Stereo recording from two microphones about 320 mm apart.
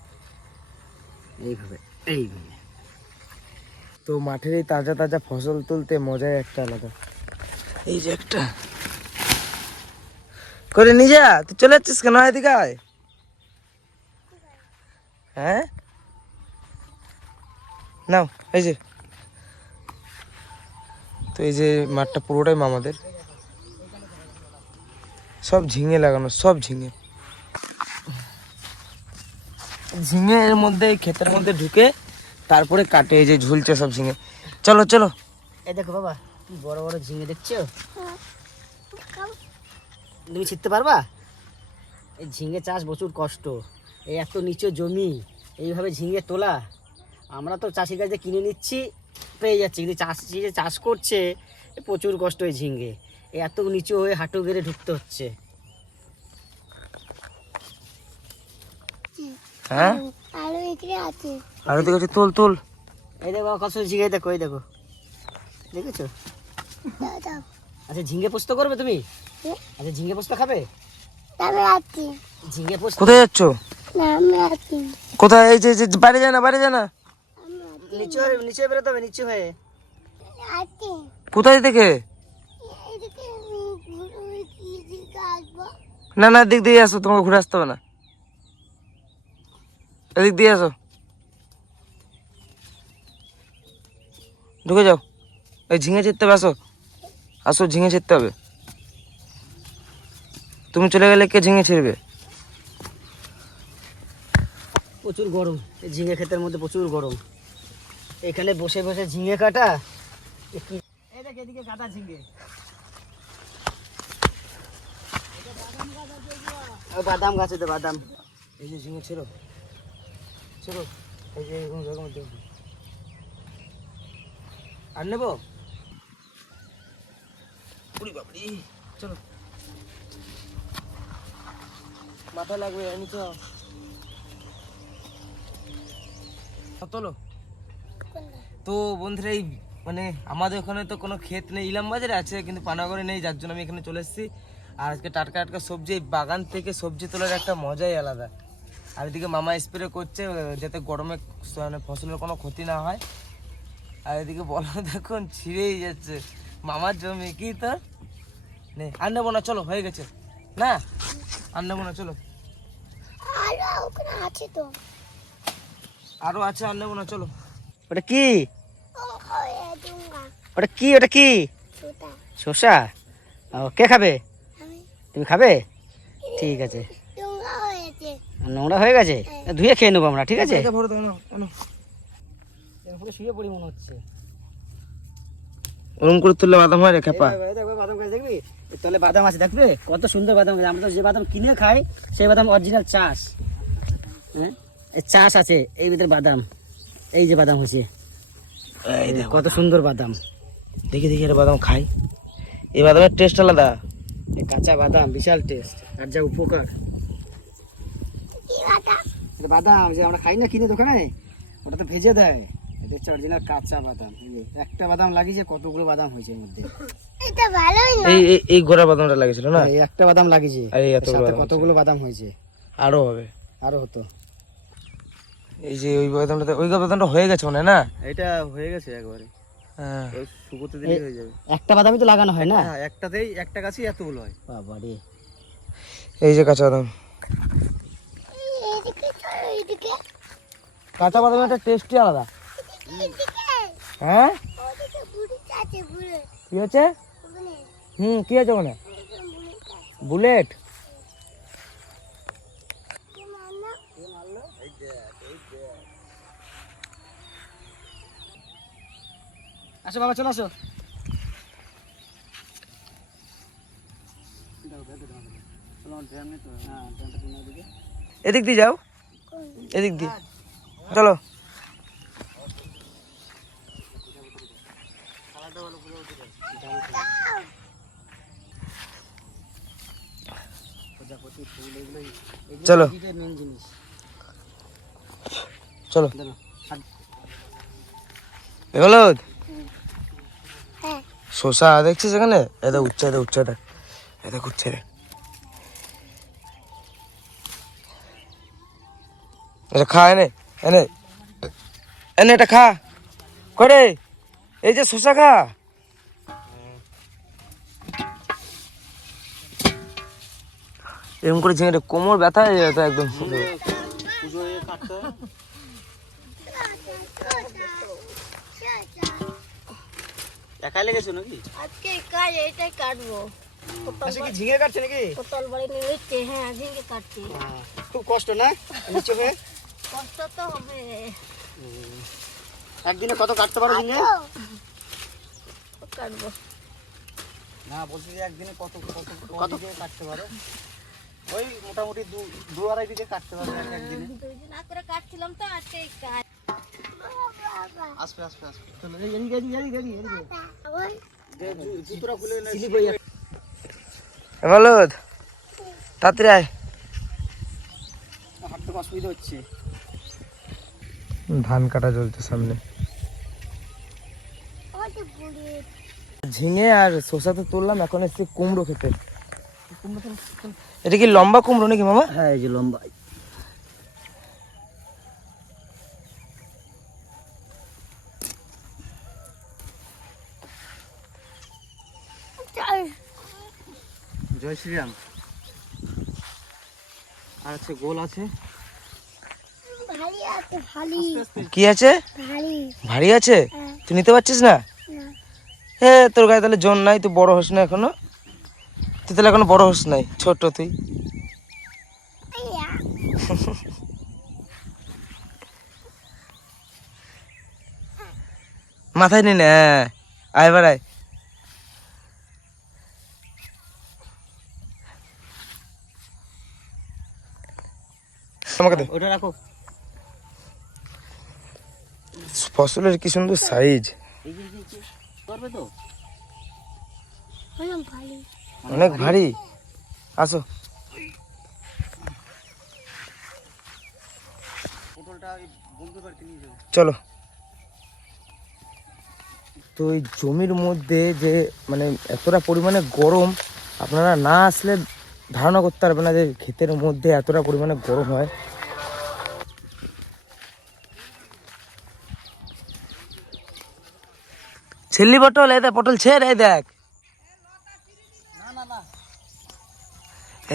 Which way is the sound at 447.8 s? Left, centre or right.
Centre.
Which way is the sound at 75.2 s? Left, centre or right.
Centre.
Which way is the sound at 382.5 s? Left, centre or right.
Centre.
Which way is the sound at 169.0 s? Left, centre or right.
Centre.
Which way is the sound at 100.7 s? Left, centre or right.
Centre.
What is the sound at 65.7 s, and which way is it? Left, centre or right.
Speech, centre.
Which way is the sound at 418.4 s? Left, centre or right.
Centre.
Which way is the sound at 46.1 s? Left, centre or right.
Centre.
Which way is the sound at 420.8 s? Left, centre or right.
Centre.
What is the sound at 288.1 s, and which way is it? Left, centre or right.
Dog, centre.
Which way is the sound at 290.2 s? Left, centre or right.
Centre.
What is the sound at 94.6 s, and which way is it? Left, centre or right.
Speech, centre.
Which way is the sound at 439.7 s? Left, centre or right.
Centre.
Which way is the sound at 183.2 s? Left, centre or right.
Right.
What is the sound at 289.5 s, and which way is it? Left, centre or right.
Splash, centre.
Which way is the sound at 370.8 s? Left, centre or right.
Centre.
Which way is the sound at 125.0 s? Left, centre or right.
Centre.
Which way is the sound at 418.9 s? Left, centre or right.
Left.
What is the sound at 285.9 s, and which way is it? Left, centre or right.
Speech, centre.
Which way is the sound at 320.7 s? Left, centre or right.
Centre.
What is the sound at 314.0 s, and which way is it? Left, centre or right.
Music, left.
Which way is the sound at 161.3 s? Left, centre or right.
Centre.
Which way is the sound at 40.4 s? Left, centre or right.
Centre.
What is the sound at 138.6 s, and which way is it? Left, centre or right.
A man's voice, centre.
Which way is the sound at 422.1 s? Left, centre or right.
Centre.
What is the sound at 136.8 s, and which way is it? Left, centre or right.
Speech, centre.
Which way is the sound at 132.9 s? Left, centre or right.
Centre.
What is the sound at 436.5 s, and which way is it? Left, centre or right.
Speech, centre.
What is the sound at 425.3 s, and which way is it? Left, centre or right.
Speech, centre.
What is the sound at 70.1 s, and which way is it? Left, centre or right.
Speech, left.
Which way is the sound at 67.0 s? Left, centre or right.
Centre.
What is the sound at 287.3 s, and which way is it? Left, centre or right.
Music, centre.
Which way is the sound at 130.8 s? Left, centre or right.
Centre.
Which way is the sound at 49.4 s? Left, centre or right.
Centre.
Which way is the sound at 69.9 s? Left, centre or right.
Centre.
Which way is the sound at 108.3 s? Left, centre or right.
Left.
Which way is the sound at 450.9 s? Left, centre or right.
Centre.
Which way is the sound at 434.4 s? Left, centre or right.
Centre.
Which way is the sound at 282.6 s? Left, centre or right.
Centre.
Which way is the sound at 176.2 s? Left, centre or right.
Centre.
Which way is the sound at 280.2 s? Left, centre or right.
Centre.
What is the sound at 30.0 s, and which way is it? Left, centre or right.
Speech, centre.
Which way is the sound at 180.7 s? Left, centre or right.
Right.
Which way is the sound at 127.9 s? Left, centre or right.
Centre.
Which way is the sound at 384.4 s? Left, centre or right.
Centre.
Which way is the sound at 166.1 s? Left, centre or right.
Centre.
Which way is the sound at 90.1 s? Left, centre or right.
Centre.